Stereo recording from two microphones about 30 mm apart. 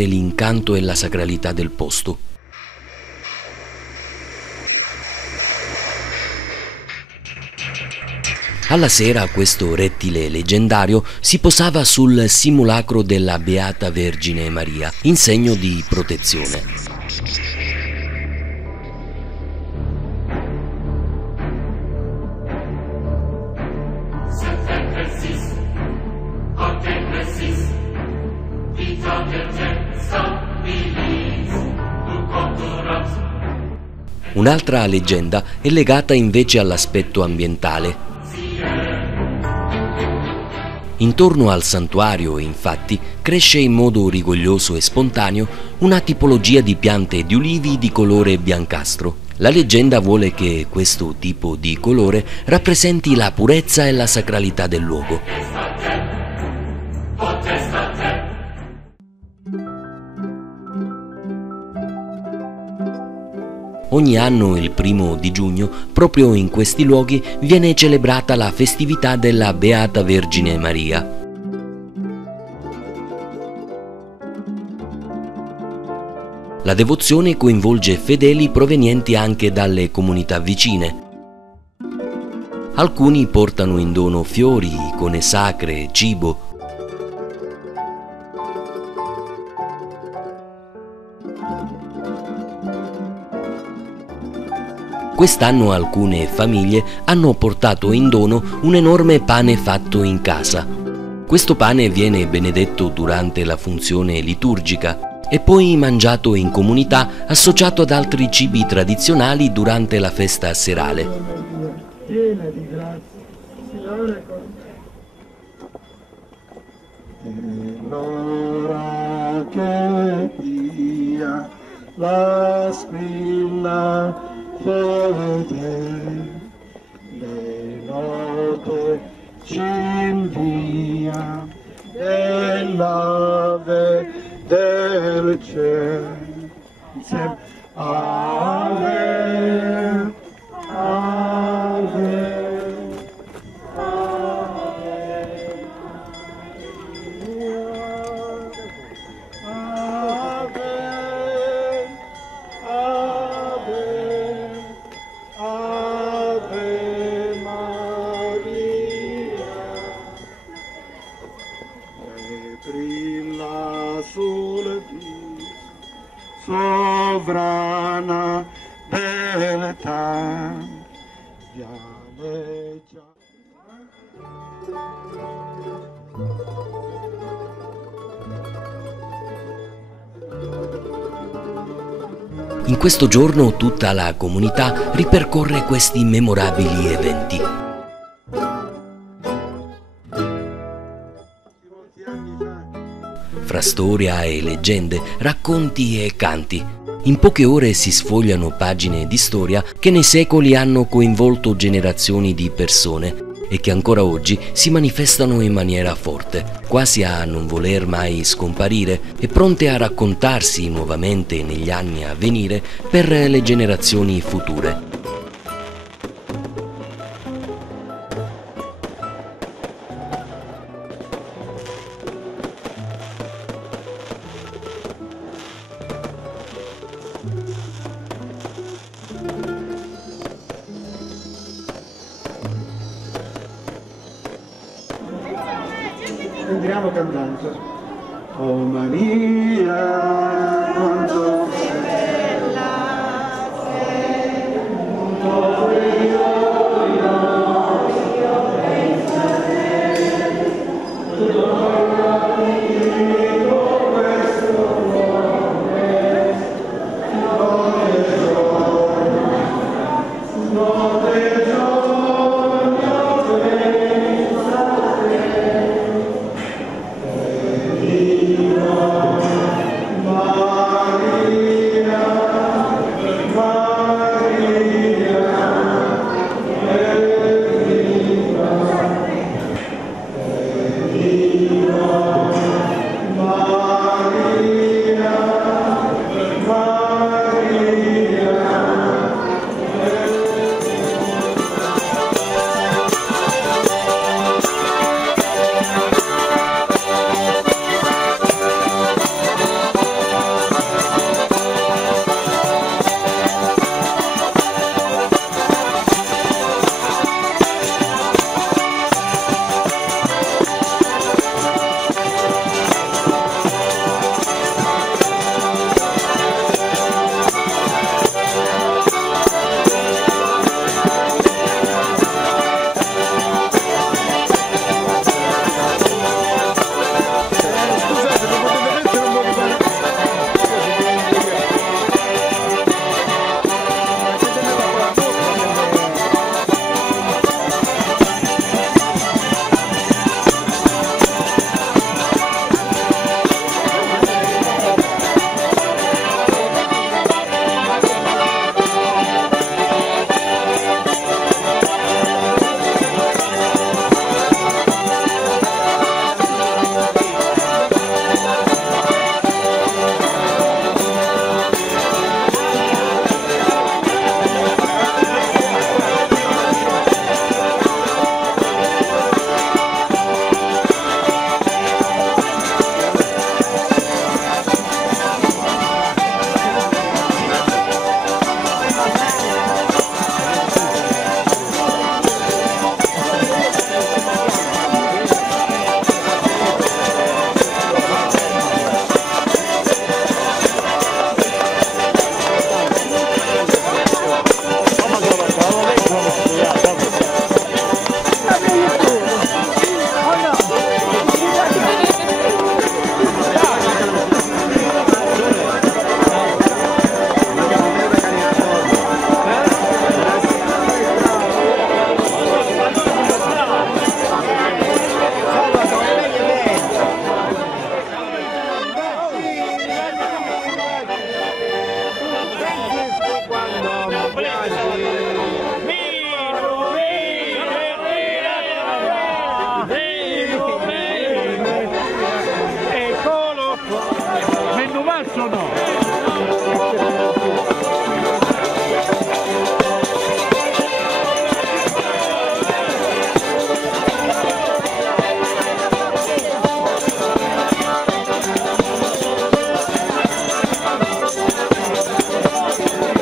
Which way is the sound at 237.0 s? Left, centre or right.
Centre.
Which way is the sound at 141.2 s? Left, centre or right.
Centre.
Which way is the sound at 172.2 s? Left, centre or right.
Left.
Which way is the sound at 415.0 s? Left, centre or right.
Centre.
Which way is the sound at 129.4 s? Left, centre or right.
Centre.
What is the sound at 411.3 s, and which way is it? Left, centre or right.
Music, right.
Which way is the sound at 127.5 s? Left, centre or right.
Centre.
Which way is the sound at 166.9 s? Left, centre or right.
Right.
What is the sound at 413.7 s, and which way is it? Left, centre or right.
Music, right.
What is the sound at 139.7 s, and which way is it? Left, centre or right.
Music, centre.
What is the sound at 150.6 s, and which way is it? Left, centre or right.
Music, centre.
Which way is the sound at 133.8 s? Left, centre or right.
Left.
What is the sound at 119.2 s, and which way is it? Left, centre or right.
Music, centre.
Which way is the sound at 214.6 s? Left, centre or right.
Centre.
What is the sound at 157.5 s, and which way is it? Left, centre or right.
Music, centre.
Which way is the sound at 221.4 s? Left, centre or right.
Centre.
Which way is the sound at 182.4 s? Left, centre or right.
Centre.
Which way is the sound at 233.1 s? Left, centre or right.
Centre.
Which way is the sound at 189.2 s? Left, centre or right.
Centre.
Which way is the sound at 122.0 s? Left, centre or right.
Centre.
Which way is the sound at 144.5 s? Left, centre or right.
Right.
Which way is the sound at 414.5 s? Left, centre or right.
Right.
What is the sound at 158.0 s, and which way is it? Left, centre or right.
Music, centre.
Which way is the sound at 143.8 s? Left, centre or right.
Centre.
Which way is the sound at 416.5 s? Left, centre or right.
Right.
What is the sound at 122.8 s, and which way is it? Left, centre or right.
Mantra, centre.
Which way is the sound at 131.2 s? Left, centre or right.
Centre.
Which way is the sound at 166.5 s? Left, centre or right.
Right.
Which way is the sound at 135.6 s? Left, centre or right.
Centre.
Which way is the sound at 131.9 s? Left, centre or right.
Centre.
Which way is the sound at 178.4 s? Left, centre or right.
Centre.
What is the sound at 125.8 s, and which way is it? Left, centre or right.
Sheep, centre.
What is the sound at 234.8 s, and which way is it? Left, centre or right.
Music, centre.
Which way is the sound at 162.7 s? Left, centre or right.
Right.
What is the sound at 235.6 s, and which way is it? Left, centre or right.
Chatter, centre.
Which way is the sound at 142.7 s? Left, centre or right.
Centre.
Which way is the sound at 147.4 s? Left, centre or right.
Centre.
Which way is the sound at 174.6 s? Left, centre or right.
Centre.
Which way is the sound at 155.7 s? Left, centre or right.
Centre.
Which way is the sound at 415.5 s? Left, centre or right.
Right.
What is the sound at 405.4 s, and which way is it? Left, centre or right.
Music, centre.